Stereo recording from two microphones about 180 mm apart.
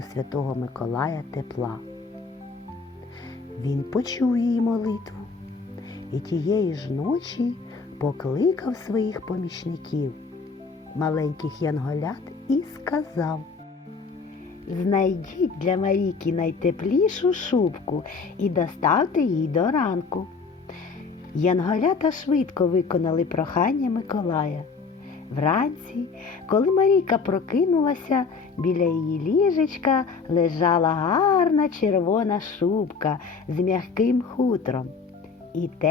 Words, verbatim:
Святого Миколая тепла. Він почув її молитву і тієї ж ночі покликав своїх помічників, маленьких янголят, і сказав: «Знайдіть для Марійки найтеплішу шубку і доставте їй до ранку». Янголята швидко виконали прохання Миколая. Вранці, коли Марійка прокинулася, біля її ліжечка лежала гарна червона шубка з м'яким хутром. І те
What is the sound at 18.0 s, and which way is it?
Speech, 45° left (ahead or behind).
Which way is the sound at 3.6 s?
20° left (ahead or behind).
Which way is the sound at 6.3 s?
20° left (ahead or behind).